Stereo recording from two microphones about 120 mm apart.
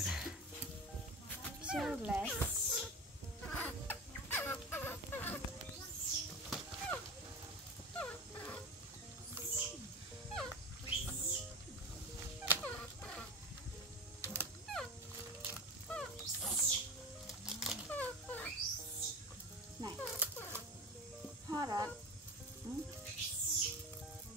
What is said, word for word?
Pictureless. Này, hoa đó. Ừ.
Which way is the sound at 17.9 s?
15° left (ahead or behind).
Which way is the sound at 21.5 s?
30° right (ahead or behind).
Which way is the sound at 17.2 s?
5° right (ahead or behind).